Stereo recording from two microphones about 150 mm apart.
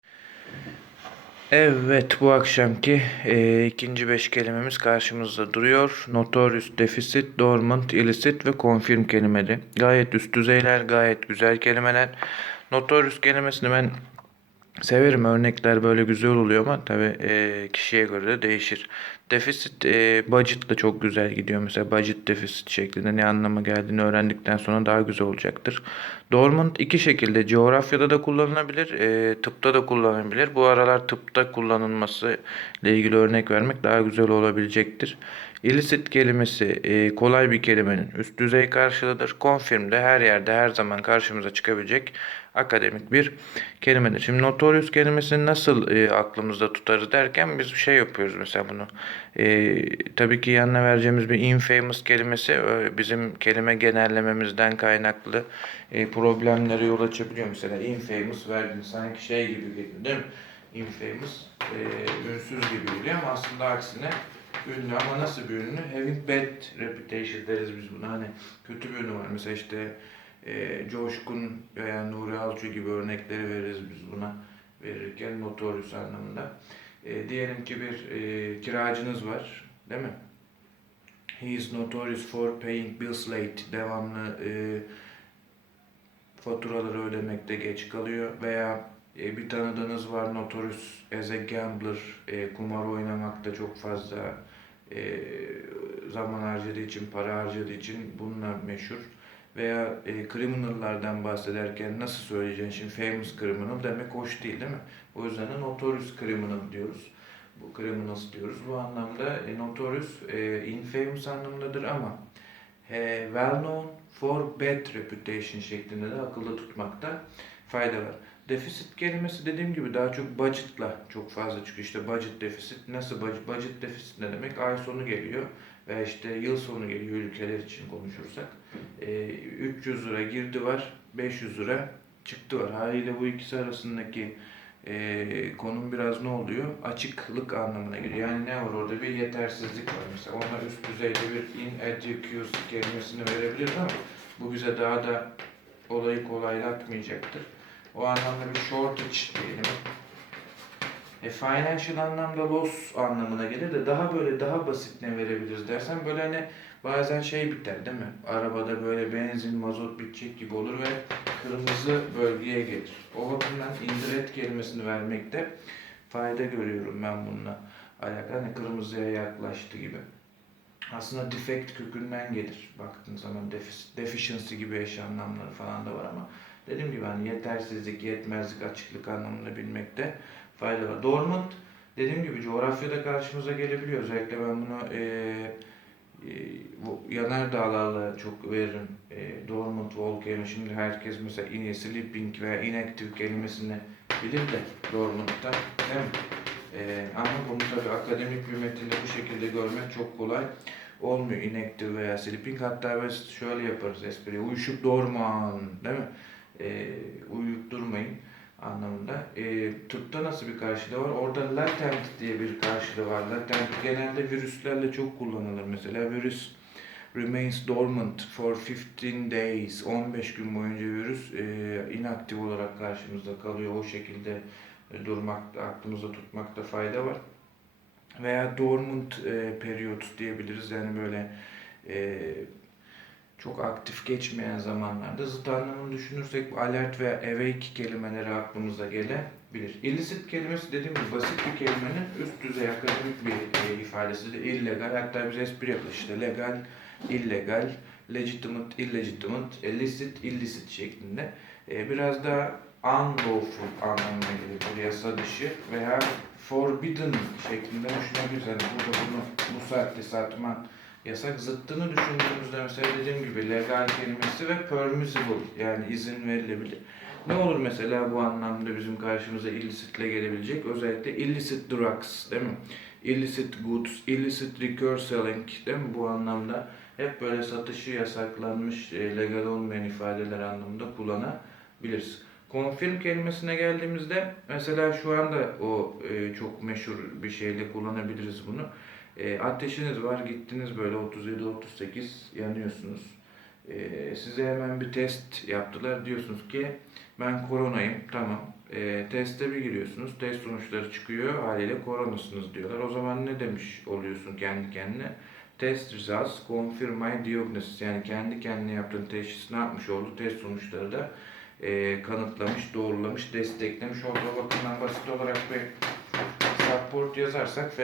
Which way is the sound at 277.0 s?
15° left (ahead or behind).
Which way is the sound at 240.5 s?
25° left (ahead or behind).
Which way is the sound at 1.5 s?
55° left (ahead or behind).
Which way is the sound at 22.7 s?
55° left (ahead or behind).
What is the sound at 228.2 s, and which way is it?
Speech, 10° left (ahead or behind).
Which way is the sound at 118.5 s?
15° left (ahead or behind).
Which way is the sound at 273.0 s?
10° left (ahead or behind).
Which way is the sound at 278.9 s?
5° left (ahead or behind).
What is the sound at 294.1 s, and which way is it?
Speech, 10° left (ahead or behind).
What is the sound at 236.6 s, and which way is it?
Speech, 20° left (ahead or behind).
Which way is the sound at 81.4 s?
15° left (ahead or behind).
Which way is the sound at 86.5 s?
15° left (ahead or behind).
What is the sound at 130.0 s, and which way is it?
Speech, 15° left (ahead or behind).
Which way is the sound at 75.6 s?
20° left (ahead or behind).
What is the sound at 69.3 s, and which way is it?
Speech, 20° left (ahead or behind).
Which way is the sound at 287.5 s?
10° left (ahead or behind).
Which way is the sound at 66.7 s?
15° left (ahead or behind).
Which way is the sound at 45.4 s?
55° left (ahead or behind).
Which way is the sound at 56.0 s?
40° left (ahead or behind).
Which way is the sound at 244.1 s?
20° left (ahead or behind).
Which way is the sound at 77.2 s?
20° left (ahead or behind).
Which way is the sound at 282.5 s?
5° left (ahead or behind).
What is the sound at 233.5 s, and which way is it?
Speech, 15° left (ahead or behind).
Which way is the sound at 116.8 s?
20° left (ahead or behind).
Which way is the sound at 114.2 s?
15° left (ahead or behind).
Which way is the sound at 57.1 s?
55° left (ahead or behind).